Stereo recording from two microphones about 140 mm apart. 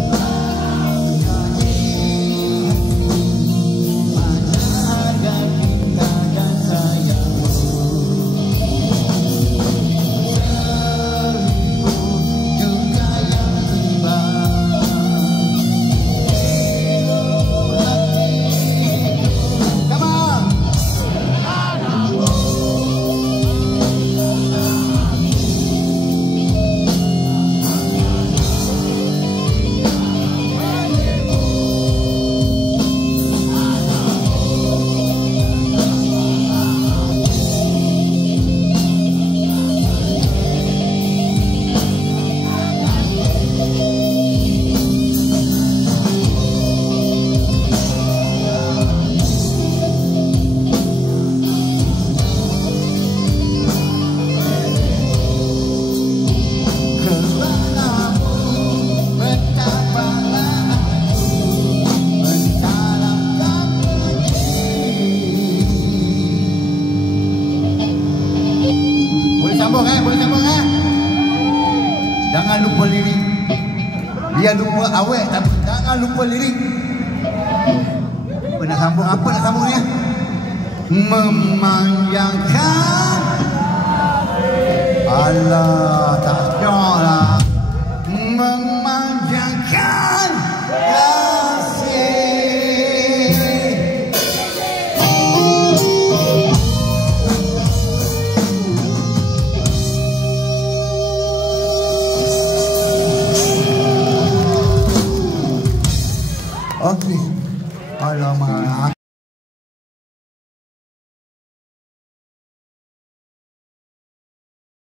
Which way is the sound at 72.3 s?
30° left (ahead or behind).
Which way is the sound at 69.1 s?
35° left (ahead or behind).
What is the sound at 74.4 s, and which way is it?
Music, 25° left (ahead or behind).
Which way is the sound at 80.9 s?
30° left (ahead or behind).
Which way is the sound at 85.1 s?
30° left (ahead or behind).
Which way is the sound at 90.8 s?
30° left (ahead or behind).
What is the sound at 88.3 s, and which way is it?
Music, 30° left (ahead or behind).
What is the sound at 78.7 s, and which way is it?
Music, 25° left (ahead or behind).